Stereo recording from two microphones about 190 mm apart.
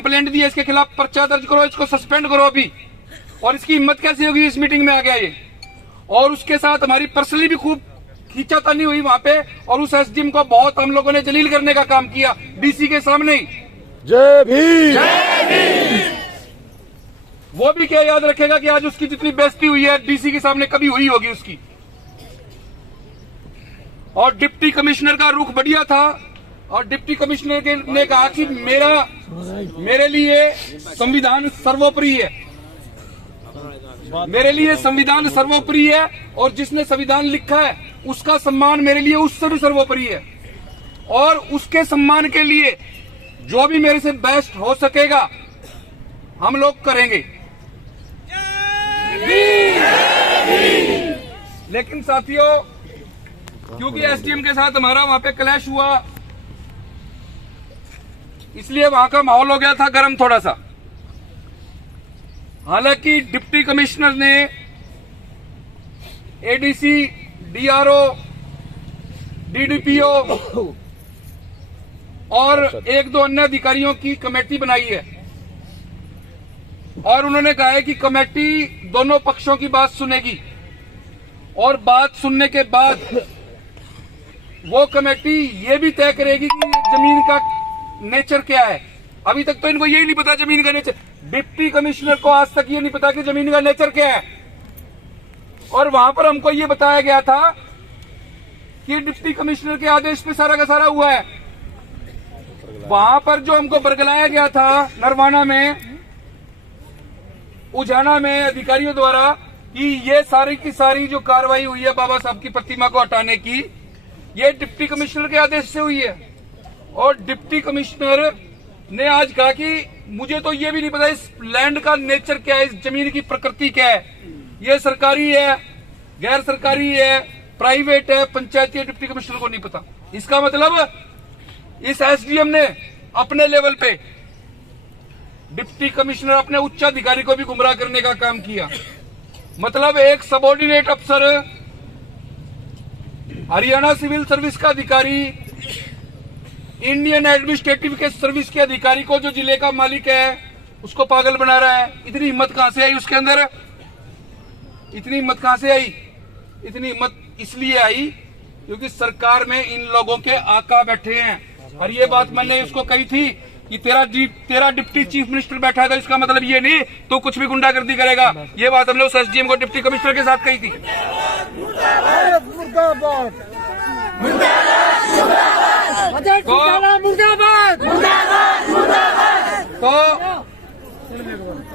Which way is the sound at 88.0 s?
15° right (ahead or behind).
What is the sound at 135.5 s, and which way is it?
Speech, 20° right (ahead or behind).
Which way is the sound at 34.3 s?
25° right (ahead or behind).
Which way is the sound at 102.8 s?
25° right (ahead or behind).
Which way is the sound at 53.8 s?
25° left (ahead or behind).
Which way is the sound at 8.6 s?
25° right (ahead or behind).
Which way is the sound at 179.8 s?
55° right (ahead or behind).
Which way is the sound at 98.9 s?
25° right (ahead or behind).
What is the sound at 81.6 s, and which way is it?
A man's voice, 20° right (ahead or behind).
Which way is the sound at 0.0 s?
20° right (ahead or behind).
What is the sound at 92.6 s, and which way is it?
Speech, 25° right (ahead or behind).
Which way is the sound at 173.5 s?
60° right (ahead or behind).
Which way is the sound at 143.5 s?
20° right (ahead or behind).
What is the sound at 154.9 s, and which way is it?
Speech, 15° right (ahead or behind).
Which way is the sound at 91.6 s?
40° right (ahead or behind).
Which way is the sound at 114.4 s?
10° right (ahead or behind).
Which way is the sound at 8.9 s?
10° right (ahead or behind).